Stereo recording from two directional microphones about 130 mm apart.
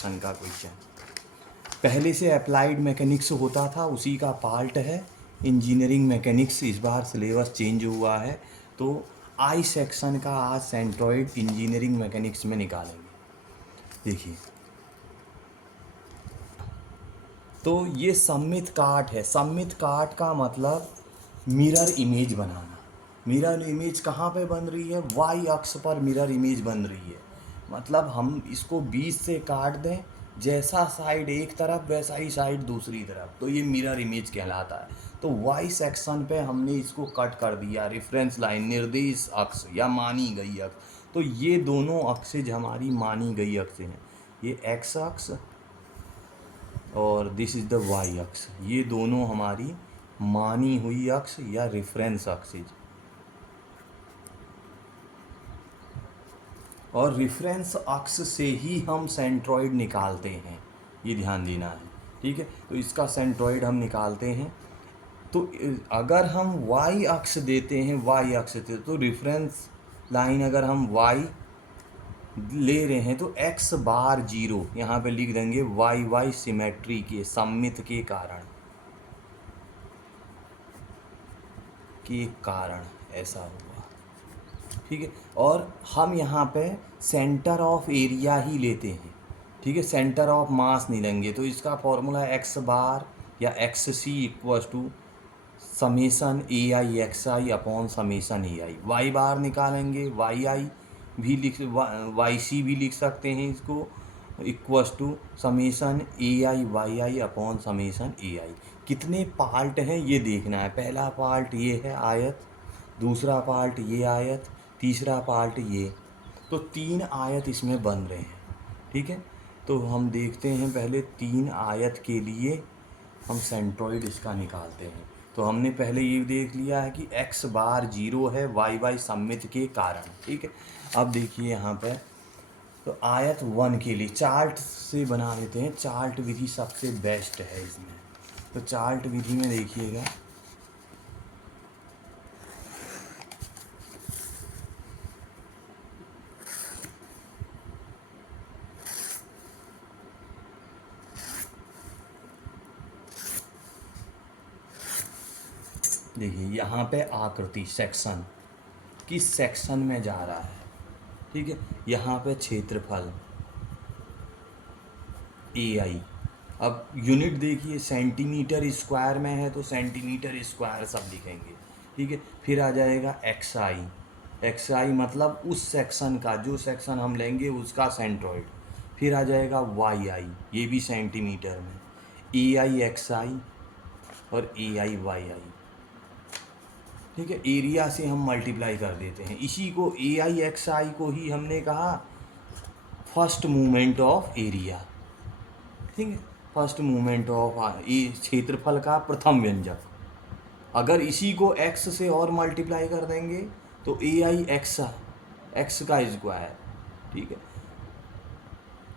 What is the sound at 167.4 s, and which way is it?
Speech, 65° right (ahead or behind).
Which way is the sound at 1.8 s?
55° right (ahead or behind).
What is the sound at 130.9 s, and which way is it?
Speech, 65° right (ahead or behind).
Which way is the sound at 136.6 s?
50° right (ahead or behind).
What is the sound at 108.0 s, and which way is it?
Speech, 60° right (ahead or behind).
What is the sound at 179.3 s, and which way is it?
A man's voice, 90° right.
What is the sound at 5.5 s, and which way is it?
Speech, 70° right (ahead or behind).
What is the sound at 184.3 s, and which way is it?
Speech, 90° right.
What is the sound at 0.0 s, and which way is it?
Speech, 55° right (ahead or behind).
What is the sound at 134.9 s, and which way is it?
Speech, 45° right (ahead or behind).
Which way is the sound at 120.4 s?
90° right.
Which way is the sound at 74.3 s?
90° right.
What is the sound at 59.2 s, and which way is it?
Speech, 50° right (ahead or behind).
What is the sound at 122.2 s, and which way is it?
Speech, 90° right.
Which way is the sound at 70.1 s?
50° right (ahead or behind).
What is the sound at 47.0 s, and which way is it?
Speech, 40° right (ahead or behind).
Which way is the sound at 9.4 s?
55° right (ahead or behind).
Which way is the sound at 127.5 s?
40° right (ahead or behind).